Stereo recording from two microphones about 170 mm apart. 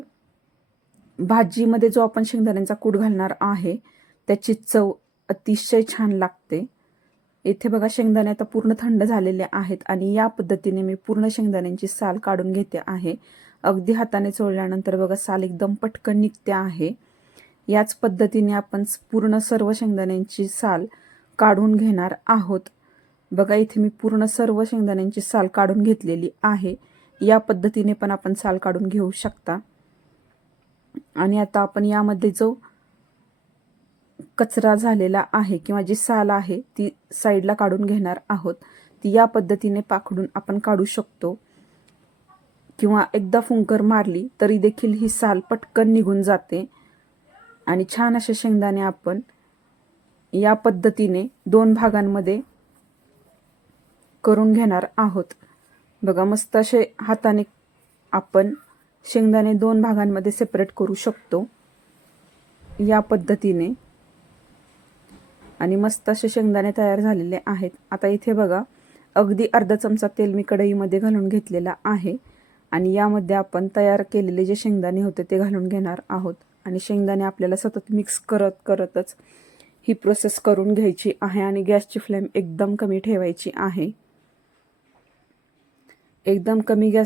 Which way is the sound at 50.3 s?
25° right (ahead or behind).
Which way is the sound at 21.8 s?
25° right (ahead or behind).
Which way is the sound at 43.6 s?
25° right (ahead or behind).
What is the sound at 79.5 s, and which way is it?
Speech, 30° right (ahead or behind).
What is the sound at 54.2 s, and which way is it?
A woman's voice, 20° right (ahead or behind).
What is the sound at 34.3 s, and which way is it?
A woman's voice, 25° right (ahead or behind).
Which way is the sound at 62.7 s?
20° right (ahead or behind).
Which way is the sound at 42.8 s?
25° right (ahead or behind).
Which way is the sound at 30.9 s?
20° right (ahead or behind).